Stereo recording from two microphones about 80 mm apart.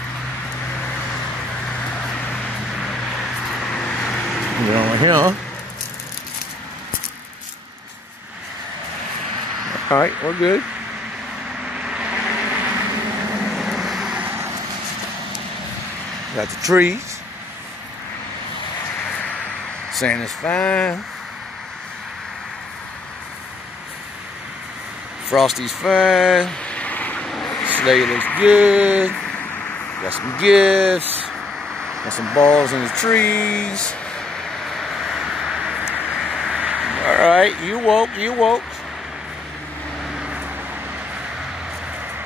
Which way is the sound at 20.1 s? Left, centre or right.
Centre.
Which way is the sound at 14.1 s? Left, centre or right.
Right.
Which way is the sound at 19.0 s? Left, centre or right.
Centre.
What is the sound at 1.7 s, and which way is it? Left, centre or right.
Vehicle, centre.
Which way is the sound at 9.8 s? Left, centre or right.
Left.